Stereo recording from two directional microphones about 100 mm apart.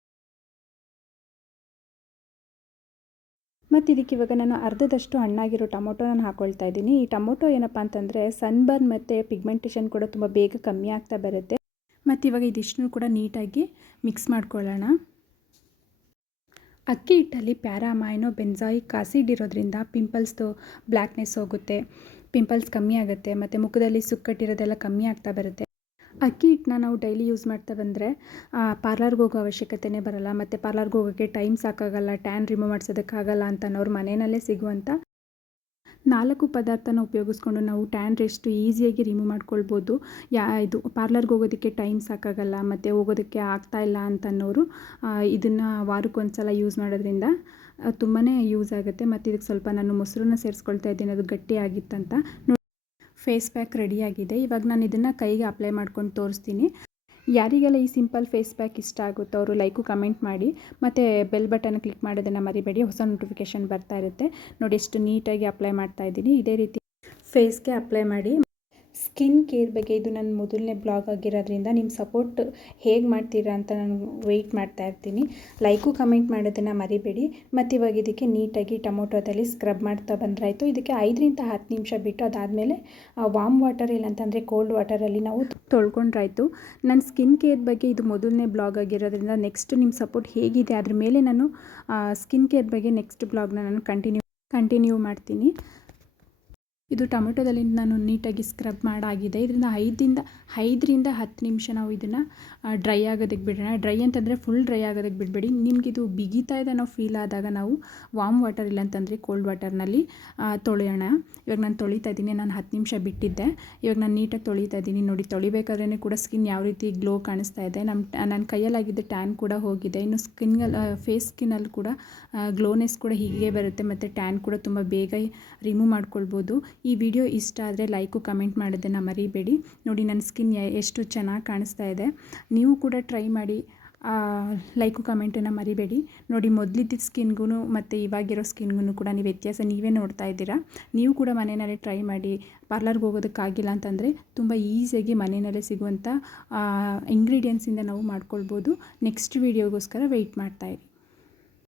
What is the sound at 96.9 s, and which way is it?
A woman's voice, 35° left (ahead or behind).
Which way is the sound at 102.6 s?
45° left (ahead or behind).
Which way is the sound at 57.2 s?
45° left (ahead or behind).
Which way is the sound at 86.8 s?
25° left (ahead or behind).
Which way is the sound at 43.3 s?
40° left (ahead or behind).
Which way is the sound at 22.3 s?
45° left (ahead or behind).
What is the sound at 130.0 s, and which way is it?
A woman's voice, 30° left (ahead or behind).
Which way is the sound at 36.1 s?
40° left (ahead or behind).